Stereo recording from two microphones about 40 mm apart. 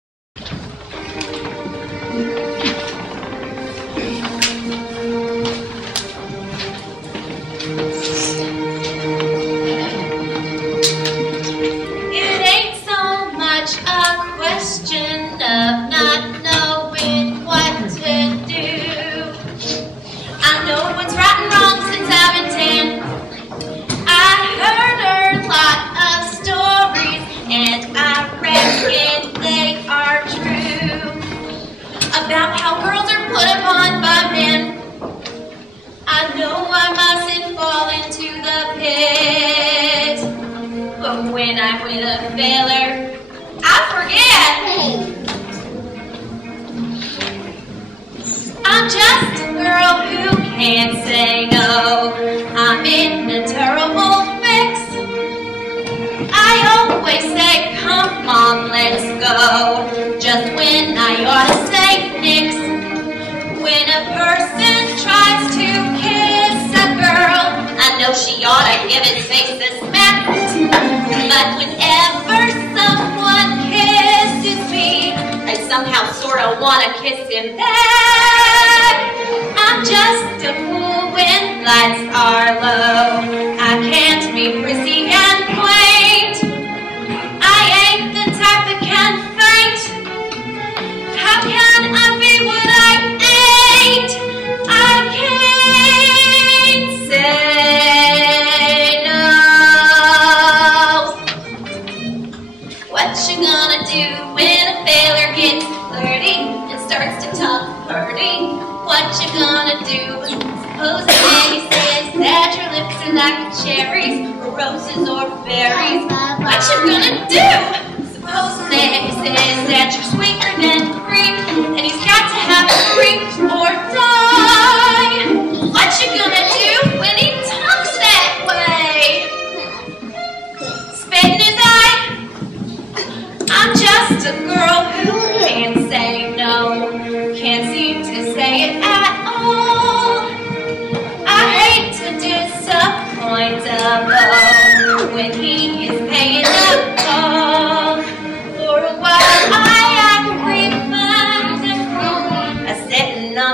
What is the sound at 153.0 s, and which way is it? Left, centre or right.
Music, centre.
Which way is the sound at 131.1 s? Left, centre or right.
Centre.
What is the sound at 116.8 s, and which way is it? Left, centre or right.
Music, centre.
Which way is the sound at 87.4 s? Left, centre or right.
Centre.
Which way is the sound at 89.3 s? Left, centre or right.
Centre.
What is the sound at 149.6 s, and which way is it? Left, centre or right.
Singing, centre.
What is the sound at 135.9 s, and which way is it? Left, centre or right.
Music, centre.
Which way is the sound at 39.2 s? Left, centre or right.
Centre.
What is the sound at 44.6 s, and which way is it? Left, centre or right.
Music, left.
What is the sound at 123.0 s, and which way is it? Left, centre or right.
Music, centre.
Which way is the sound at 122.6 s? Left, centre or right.
Centre.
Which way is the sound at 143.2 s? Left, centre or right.
Centre.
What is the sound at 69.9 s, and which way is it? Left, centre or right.
Music, centre.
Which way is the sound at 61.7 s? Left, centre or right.
Centre.